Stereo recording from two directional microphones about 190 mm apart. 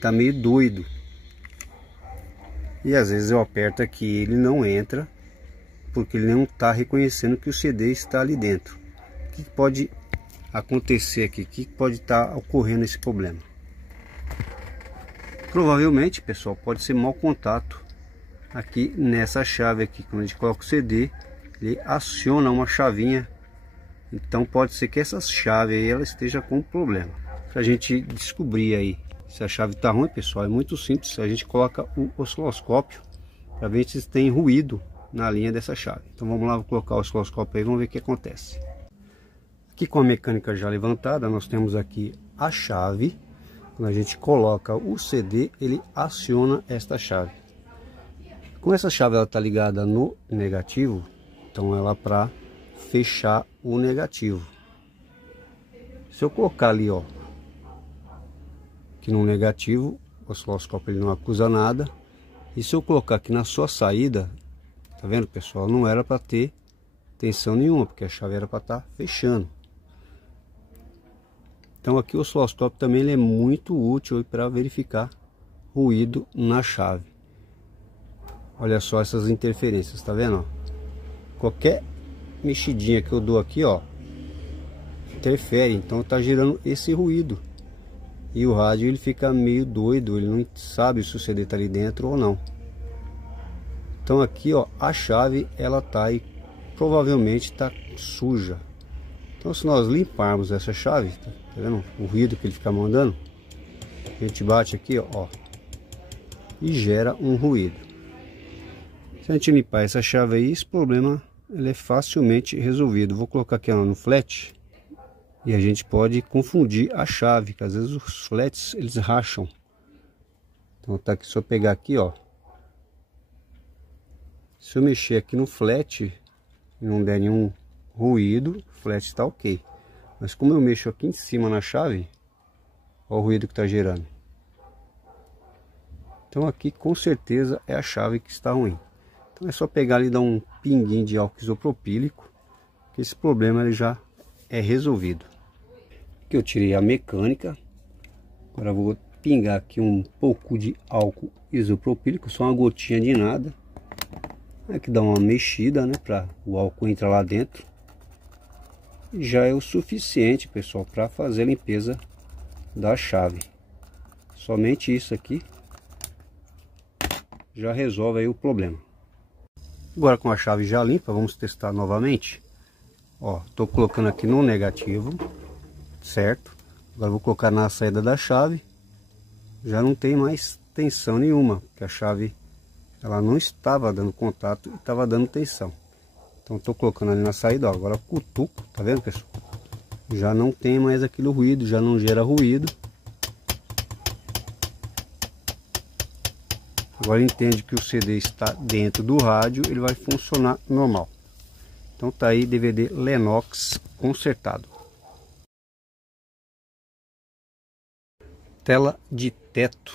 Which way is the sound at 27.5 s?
25° right (ahead or behind).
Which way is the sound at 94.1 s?
20° left (ahead or behind).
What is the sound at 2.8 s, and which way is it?
Speech, 20° right (ahead or behind).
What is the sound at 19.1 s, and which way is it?
Speech, 15° right (ahead or behind).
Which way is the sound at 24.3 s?
10° right (ahead or behind).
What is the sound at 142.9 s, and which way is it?
Speech, 15° left (ahead or behind).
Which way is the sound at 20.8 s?
35° right (ahead or behind).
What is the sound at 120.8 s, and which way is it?
Speech, 20° right (ahead or behind).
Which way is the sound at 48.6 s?
20° right (ahead or behind).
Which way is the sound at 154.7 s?
5° left (ahead or behind).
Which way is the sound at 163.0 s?
5° left (ahead or behind).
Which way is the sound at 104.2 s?
20° left (ahead or behind).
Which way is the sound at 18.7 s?
35° right (ahead or behind).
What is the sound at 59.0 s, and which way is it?
Speech, 30° left (ahead or behind).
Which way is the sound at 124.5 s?
25° right (ahead or behind).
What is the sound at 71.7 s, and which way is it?
Speech, 30° left (ahead or behind).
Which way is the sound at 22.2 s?
10° right (ahead or behind).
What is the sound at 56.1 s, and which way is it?
A man's voice, 15° left (ahead or behind).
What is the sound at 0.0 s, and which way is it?
Speech, 15° right (ahead or behind).